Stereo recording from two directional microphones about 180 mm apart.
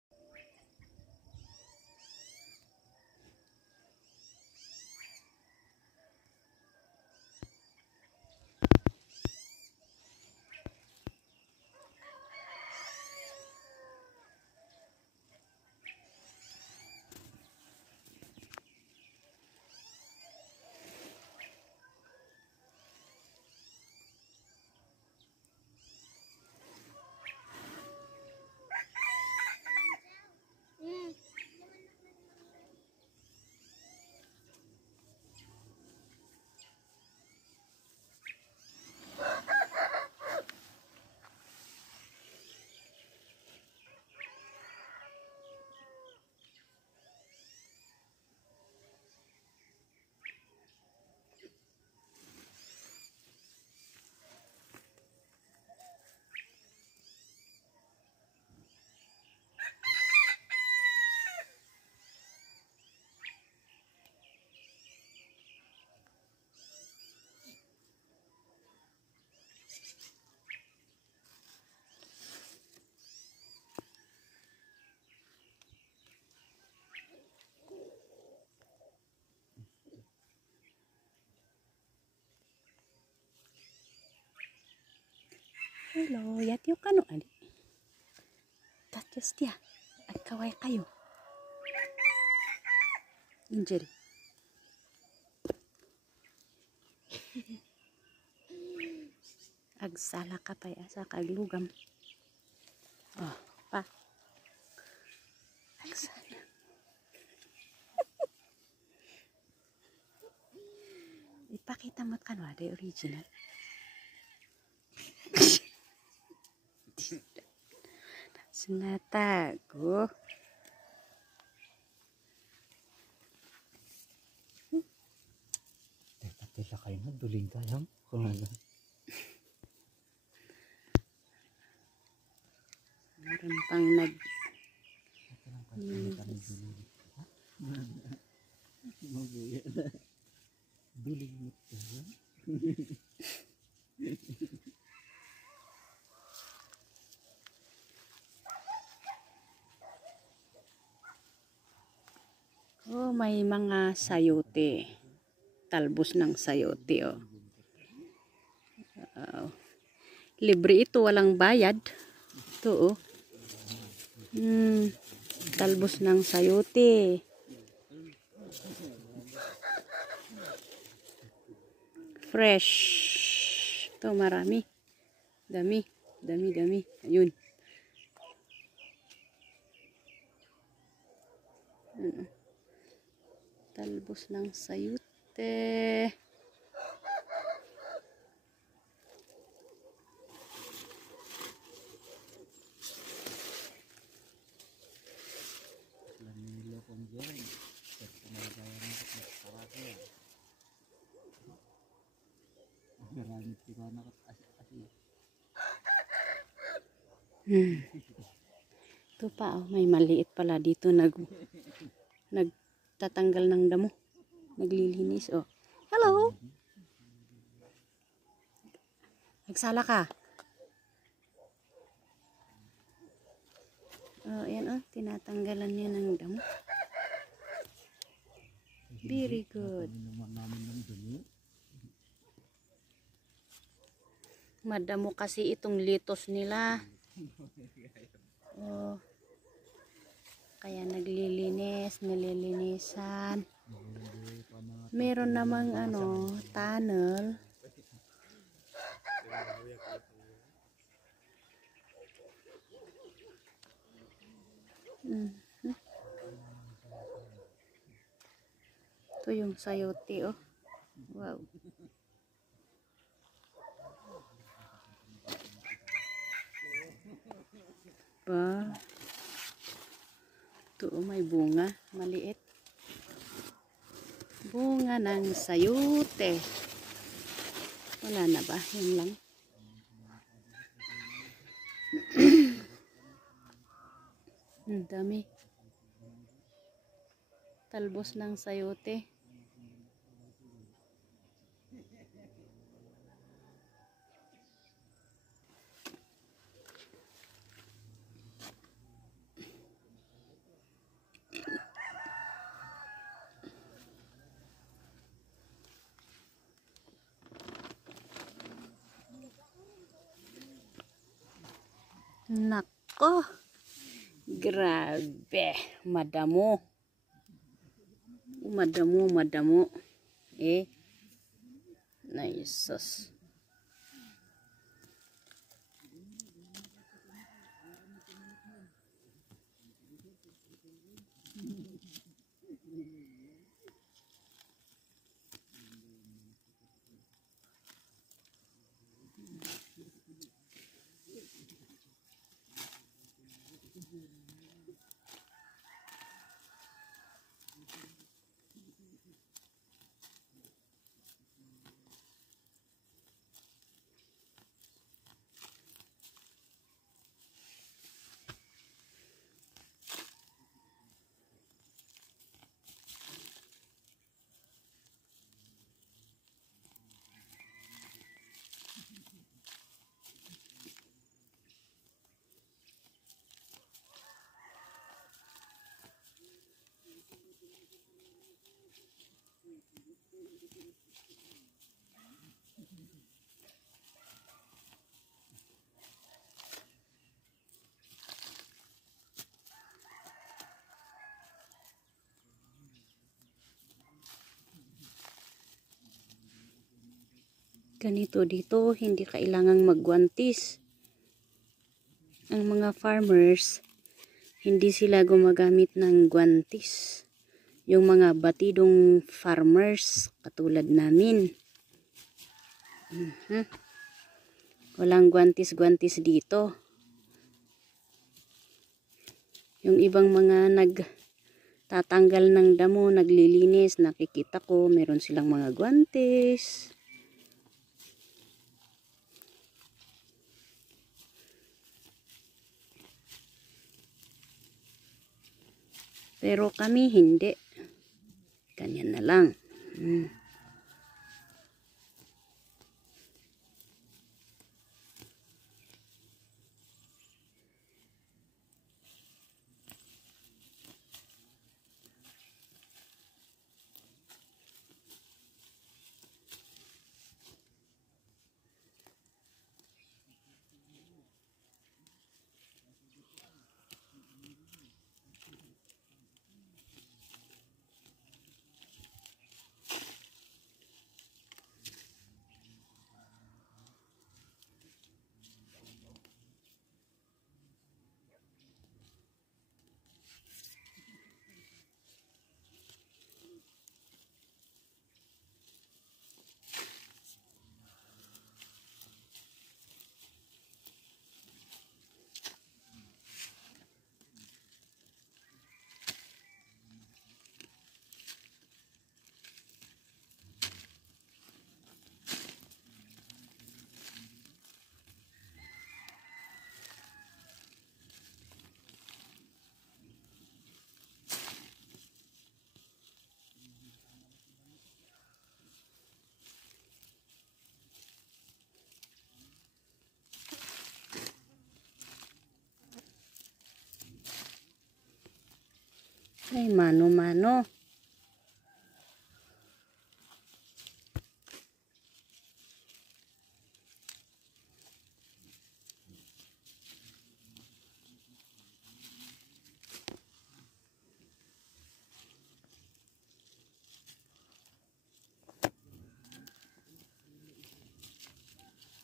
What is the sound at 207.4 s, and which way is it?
A woman's voice, centre (ahead or behind).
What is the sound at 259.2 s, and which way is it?
Speech, 5° left (ahead or behind).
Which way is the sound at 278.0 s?
Centre (ahead or behind).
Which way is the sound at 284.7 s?
10° right (ahead or behind).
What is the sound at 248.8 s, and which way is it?
Chicken, 15° left (ahead or behind).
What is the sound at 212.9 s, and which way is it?
A woman's voice, centre (ahead or behind).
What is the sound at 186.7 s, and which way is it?
Chicken, 50° right (ahead or behind).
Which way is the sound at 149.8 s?
45° right (ahead or behind).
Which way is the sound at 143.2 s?
5° right (ahead or behind).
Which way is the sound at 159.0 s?
5° right (ahead or behind).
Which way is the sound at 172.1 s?
10° left (ahead or behind).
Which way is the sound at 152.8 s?
Centre (ahead or behind).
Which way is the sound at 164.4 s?
10° left (ahead or behind).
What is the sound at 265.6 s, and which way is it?
Chicken, 50° right (ahead or behind).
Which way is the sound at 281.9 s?
10° left (ahead or behind).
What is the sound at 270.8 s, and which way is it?
Speech, 5° right (ahead or behind).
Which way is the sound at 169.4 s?
60° right (ahead or behind).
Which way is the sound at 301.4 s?
50° right (ahead or behind).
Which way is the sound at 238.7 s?
Centre (ahead or behind).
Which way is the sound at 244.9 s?
10° right (ahead or behind).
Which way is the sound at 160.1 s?
Centre (ahead or behind).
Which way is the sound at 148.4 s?
45° right (ahead or behind).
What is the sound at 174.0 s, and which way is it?
Speech, 5° right (ahead or behind).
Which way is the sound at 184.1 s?
Centre (ahead or behind).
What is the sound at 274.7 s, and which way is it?
Speech, centre (ahead or behind).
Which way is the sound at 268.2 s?
10° left (ahead or behind).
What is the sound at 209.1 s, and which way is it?
A woman's voice, 10° right (ahead or behind).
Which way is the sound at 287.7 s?
5° right (ahead or behind).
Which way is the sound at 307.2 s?
30° left (ahead or behind).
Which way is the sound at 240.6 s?
10° left (ahead or behind).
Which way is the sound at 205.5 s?
35° left (ahead or behind).